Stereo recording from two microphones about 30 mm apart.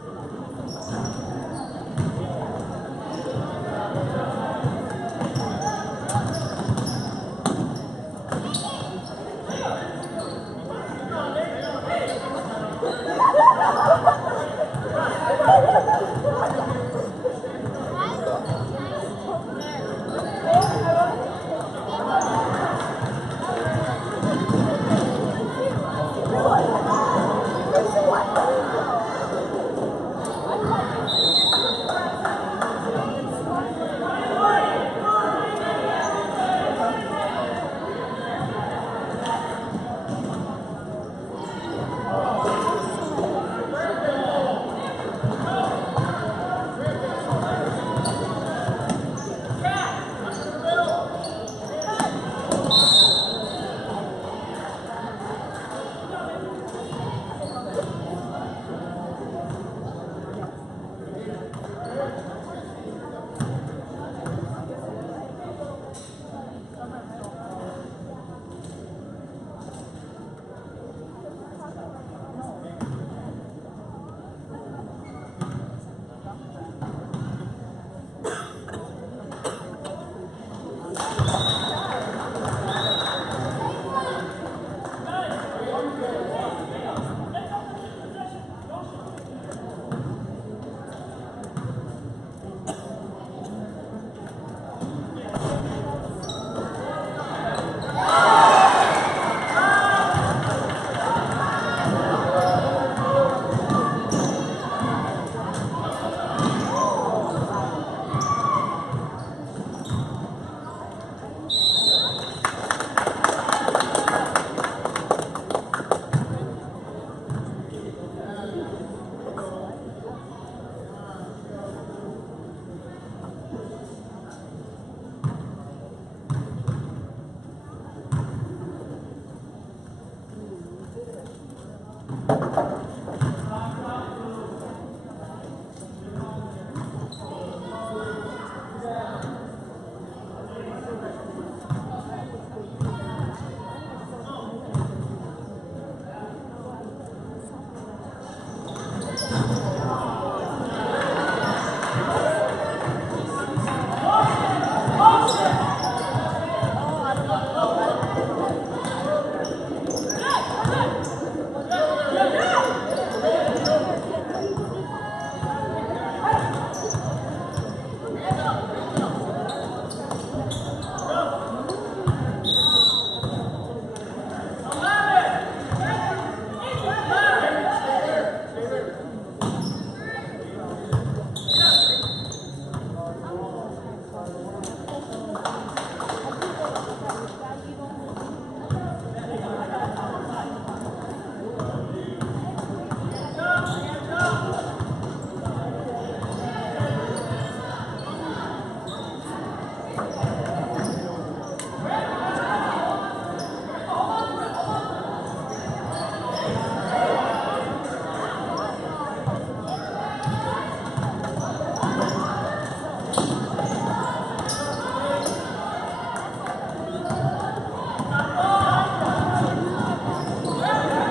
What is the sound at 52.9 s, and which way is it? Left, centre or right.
Basketball bounce, centre.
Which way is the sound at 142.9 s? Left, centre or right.
Centre.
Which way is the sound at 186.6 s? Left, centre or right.
Centre.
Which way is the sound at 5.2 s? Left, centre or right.
Centre.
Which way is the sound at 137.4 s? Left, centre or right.
Centre.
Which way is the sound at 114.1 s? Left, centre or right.
Left.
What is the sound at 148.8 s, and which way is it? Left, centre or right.
Basketball bounce, centre.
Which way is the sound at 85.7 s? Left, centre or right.
Centre.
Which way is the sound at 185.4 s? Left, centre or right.
Centre.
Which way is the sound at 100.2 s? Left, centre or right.
Centre.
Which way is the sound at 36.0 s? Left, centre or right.
Centre.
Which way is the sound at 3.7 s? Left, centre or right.
Centre.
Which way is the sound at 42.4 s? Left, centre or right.
Centre.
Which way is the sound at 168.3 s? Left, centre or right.
Centre.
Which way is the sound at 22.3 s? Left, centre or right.
Centre.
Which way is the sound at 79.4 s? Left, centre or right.
Centre.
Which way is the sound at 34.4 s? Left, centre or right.
Centre.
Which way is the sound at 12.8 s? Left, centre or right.
Centre.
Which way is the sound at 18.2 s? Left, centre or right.
Centre.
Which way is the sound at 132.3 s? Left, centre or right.
Centre.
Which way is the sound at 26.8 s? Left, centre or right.
Centre.